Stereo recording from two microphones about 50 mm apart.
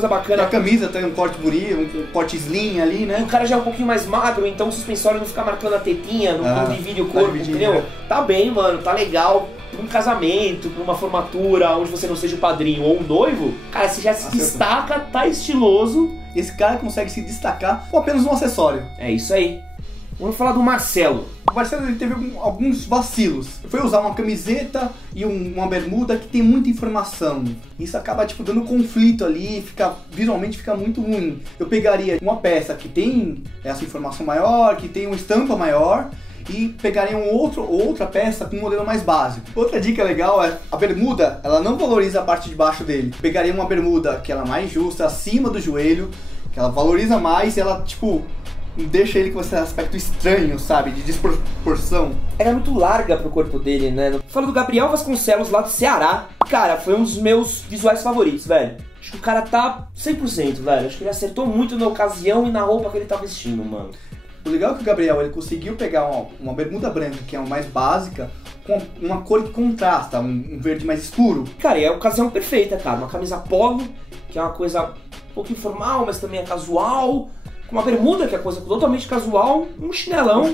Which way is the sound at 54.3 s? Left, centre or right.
Right.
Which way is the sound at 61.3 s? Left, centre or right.
Right.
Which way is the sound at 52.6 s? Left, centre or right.
Centre.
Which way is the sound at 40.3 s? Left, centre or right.
Centre.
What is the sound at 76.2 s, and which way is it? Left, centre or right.
Speech, centre.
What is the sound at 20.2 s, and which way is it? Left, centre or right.
Speech, right.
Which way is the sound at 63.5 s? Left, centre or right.
Centre.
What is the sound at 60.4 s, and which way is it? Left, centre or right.
Speech, centre.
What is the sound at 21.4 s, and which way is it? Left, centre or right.
Speech, centre.